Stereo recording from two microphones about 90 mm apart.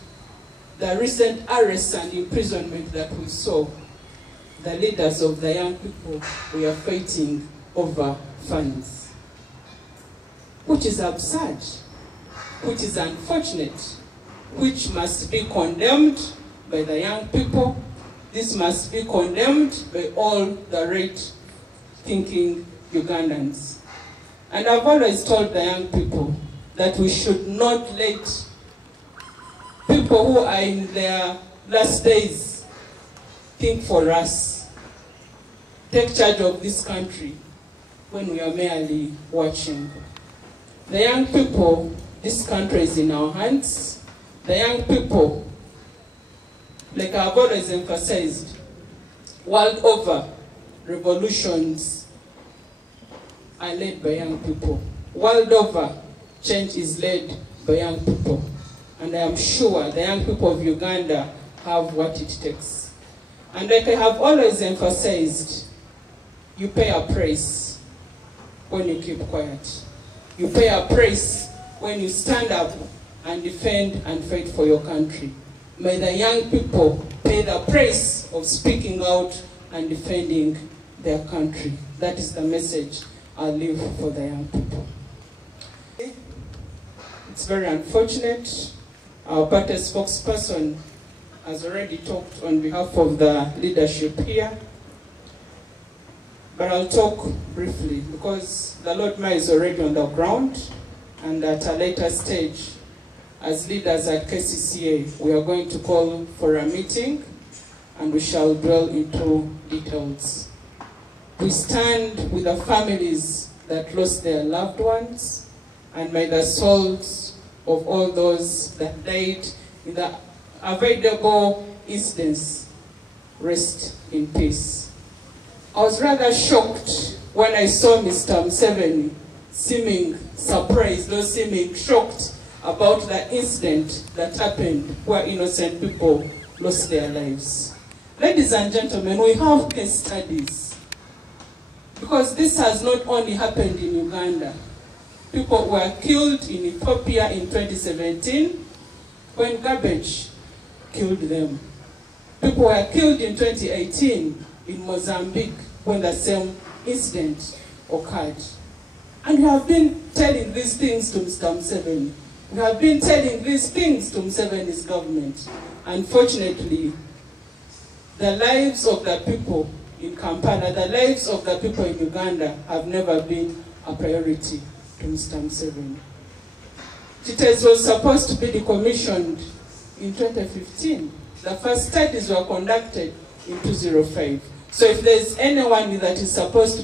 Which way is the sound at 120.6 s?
20° right (ahead or behind).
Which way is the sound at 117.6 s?
20° right (ahead or behind).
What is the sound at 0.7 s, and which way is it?
Speech, 20° right (ahead or behind).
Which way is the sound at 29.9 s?
20° right (ahead or behind).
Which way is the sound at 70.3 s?
20° right (ahead or behind).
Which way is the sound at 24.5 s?
20° right (ahead or behind).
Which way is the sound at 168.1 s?
20° right (ahead or behind).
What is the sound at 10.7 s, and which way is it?
A woman's voice, 20° right (ahead or behind).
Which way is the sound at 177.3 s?
20° right (ahead or behind).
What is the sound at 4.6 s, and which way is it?
A man's voice, 20° right (ahead or behind).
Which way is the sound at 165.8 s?
20° right (ahead or behind).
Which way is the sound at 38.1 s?
20° right (ahead or behind).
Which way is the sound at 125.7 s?
20° right (ahead or behind).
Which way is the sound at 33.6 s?
20° right (ahead or behind).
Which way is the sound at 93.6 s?
25° right (ahead or behind).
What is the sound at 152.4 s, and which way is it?
A woman's voice, 20° right (ahead or behind).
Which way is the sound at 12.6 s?
20° right (ahead or behind).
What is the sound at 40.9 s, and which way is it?
A man's voice, 20° right (ahead or behind).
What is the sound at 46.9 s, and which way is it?
A man's voice, 20° right (ahead or behind).